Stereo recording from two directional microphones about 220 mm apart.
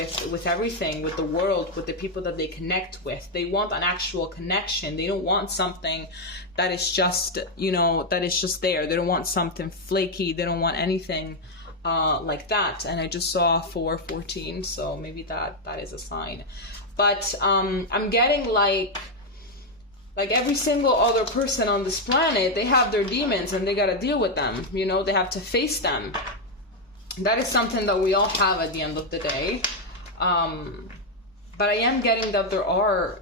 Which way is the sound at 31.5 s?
50° left (ahead or behind).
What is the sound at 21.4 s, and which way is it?
A woman's voice, 45° left (ahead or behind).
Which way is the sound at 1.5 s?
45° left (ahead or behind).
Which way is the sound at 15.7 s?
45° left (ahead or behind).